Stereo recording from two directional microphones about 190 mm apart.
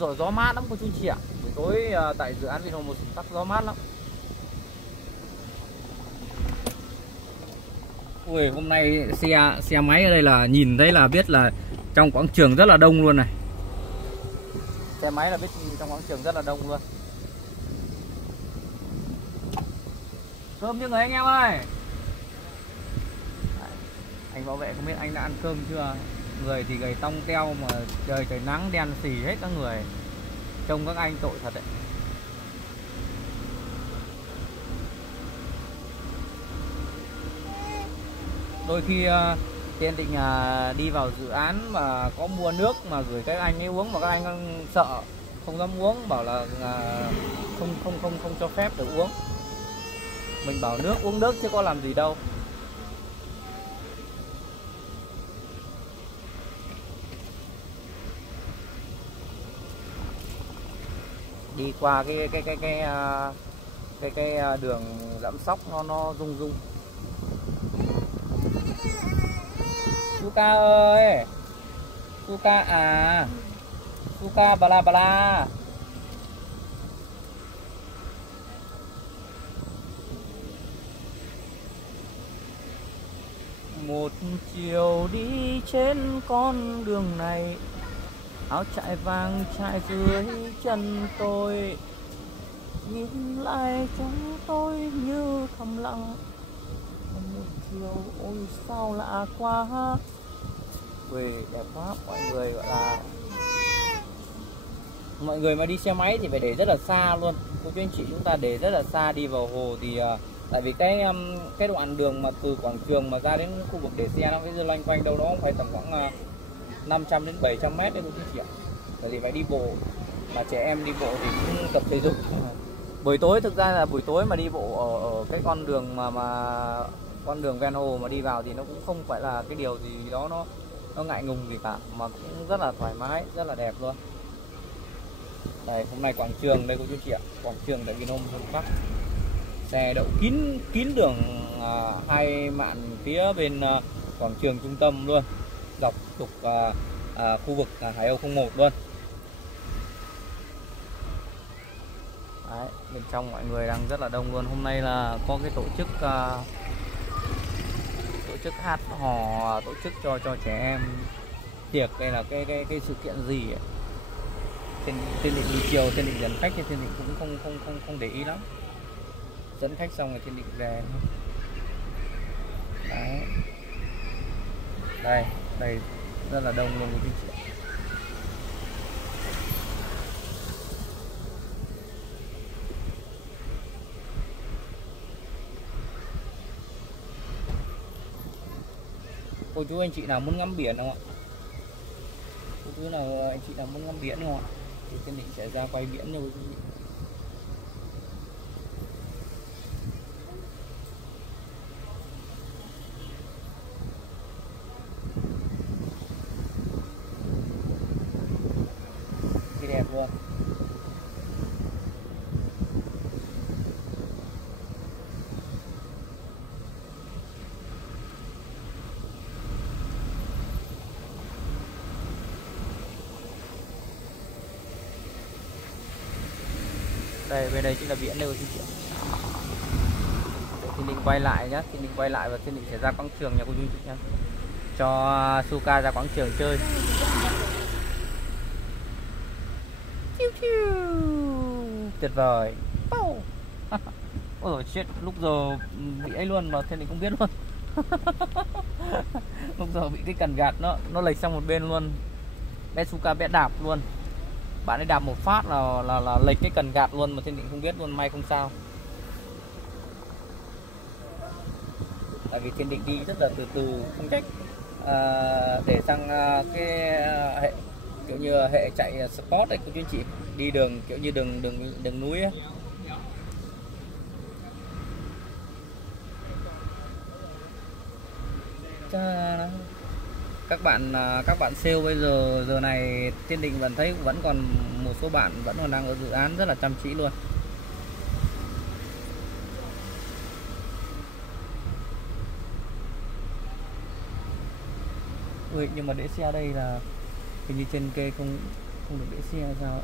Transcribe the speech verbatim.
Rồi gió mát lắm cô chú chị ạ. Buổi tối à, tại dự án Vinhome một tắc gió mát lắm. Ui, hôm nay xe xe máy ở đây là nhìn thấy là biết là trong quảng trường rất là đông luôn này. Xe máy là biết trong quảng trường rất là đông luôn. Cơm chưa người anh em ơi. Anh bảo vệ không biết anh đã ăn cơm chưa. Người thì gầy tông teo mà trời trời nắng đen xì hết các người. Trông các anh tội thật đấy. Đôi khi uh, Tiên định uh, đi vào dự án mà có mua nước mà gửi các anh ấy uống mà các anh sợ không dám uống, bảo là uh, không không không không cho phép được uống. Mình bảo nước uống nước chứ có làm gì đâu. Đi qua cái cái cái cái cái cái, cái đường Dẫm Sóc nó nó rung rung. Suka ơi, Suka à, Suka bala bala. Một chiều đi trên con đường này, áo trại vàng trại dưới chân tôi, nhìn lại chúng tôi như thầm lặng. Một chiều ôi sao lạ quá. Ui, đẹp quá. Mọi người gọi là mọi người mà đi xe máy thì phải để rất là xa luôn. Cô chú anh chị, chúng ta để rất là xa đi vào hồ thì uh, tại vì cái um, cái đoạn đường mà từ quảng trường mà ra đến khu vực để xe nó phải loanh quanh đâu đó cũng phải tầm khoảng uh, năm trăm đến bảy trăm mét đấy cô chú chị ạ. Tại vì phải đi bộ, mà trẻ em đi bộ thì cũng tập thể dục. Buổi tối thực ra là buổi tối mà đi bộ ở, ở cái con đường mà mà con đường ven hồ mà đi vào thì nó cũng không phải là cái điều gì đó nó nó ngại ngùng gì cả, mà cũng rất là thoải mái, rất là đẹp luôn. Đây, hôm nay quảng trường đây cô chú chị ạ, quảng trường tại Vinhome Park. Xe đậu kín kín đường à, hai mạn phía bên à, quảng trường trung tâm luôn, dọc trục à, à, khu vực à, Hải Âu không một luôn. Đấy, bên trong mọi người đang rất là đông luôn. Hôm nay là có cái tổ chức uh, tổ chức hát hò, tổ chức cho cho trẻ em tiệc. Đây là cái cái cái sự kiện gì ấy. Trên trên định đi chiều, trên định dẫn khách thì trên định cũng không không không không để ý lắm. Dẫn khách xong rồi trên định về. Đấy. Đây, đây rất là đông luôn quý chị. Cô chú anh chị nào muốn ngắm biển không ạ? Cô chú nào anh chị nào muốn ngắm biển không ạ? Thì Tiên Định sẽ ra quay biển cho quý vị. Cái đẹp luôn. Đây, bên đây chính là biển đây của chị. Để Tiên Định quay lại nhé, Tiên Định quay lại và Tiên Định sẽ ra quảng trường nha cô chú chị nhé. Cho Suka ra quảng trường chơi. Tuyệt vời. Ôi shit, lúc giờ bị ấy luôn mà Tiên Định không biết luôn. Lúc giờ bị cái cần gạt nó nó lệch sang một bên luôn. Bé Suka bé đạp luôn. Bạn ấy đạp một phát là là là lệch cái cần gạt luôn mà Tiên Định không biết luôn, may không sao. Tại vì Tiên Định đi rất là từ từ, không trách à, để sang à, cái hệ kiểu như hệ chạy sport ấy của chú anh chị, đi đường kiểu như đường đường đường núi ấy. Các bạn các bạn sale bây giờ giờ này Tiên Định vẫn thấy vẫn còn một số bạn vẫn còn đang ở dự án rất là chăm chỉ luôn. Ui, nhưng mà để xe đây là hình như trên cây không không được để xe sao?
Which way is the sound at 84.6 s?
20° right (ahead or behind).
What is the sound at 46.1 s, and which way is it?
Speech, 20° right (ahead or behind).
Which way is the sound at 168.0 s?
40° right (ahead or behind).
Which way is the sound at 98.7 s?
20° right (ahead or behind).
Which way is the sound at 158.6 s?
10° right (ahead or behind).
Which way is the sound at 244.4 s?
25° right (ahead or behind).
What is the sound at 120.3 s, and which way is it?
Speech, 30° right (ahead or behind).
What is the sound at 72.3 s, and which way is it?
Speech, 35° right (ahead or behind).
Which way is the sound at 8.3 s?
30° right (ahead or behind).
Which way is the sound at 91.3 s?
20° right (ahead or behind).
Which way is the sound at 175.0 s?
45° right (ahead or behind).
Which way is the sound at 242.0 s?
20° right (ahead or behind).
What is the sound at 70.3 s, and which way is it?
Speech, 35° right (ahead or behind).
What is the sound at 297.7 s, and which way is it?
Speech, 45° right (ahead or behind).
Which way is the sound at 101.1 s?
20° right (ahead or behind).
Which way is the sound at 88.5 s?
20° right (ahead or behind).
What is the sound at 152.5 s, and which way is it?
Speech, 20° right (ahead or behind).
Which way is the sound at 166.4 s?
35° right (ahead or behind).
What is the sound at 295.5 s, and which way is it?
Speech, 45° right (ahead or behind).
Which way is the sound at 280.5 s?
45° right (ahead or behind).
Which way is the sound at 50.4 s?
25° right (ahead or behind).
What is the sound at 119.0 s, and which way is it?
Speech, 35° right (ahead or behind).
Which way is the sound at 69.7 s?
55° right (ahead or behind).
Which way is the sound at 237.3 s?
25° right (ahead or behind).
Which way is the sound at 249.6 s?
20° right (ahead or behind).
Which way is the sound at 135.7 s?
35° right (ahead or behind).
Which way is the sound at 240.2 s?
10° right (ahead or behind).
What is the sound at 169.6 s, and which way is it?
Speech, 40° right (ahead or behind).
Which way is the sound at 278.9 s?
50° right (ahead or behind).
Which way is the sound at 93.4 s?
20° right (ahead or behind).